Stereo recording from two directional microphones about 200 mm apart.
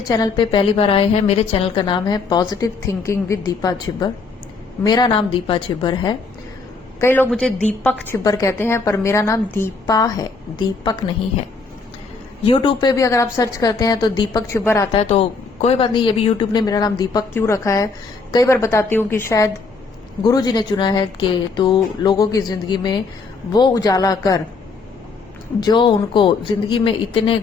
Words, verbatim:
Channel पे पहली बार आए हैं, मेरे चैनल का नाम है positive thinking with Deepa Chhibber. मेरा नाम दीपा छिब्बर है। कई लोग मुझे दीपक छिब्बर कहते हैं, पर मेरा नाम दीपा है, दीपक नहीं है। यूट्यूब पे भी अगर आप सर्च करते हैं तो दीपक छिब्बर आता है, तो कोई बात नहीं, ये भी यूट्यूब ने मेरा नाम दीपक क्यों रखा है। कई बार बताती हूँ कि शायद गुरुजी ने चुना है कि तो लोगों की जिंदगी में वो उजाला कर जो उनको जिंदगी में इतने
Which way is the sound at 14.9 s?
30° left (ahead or behind).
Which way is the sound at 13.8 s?
20° left (ahead or behind).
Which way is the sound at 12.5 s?
20° left (ahead or behind).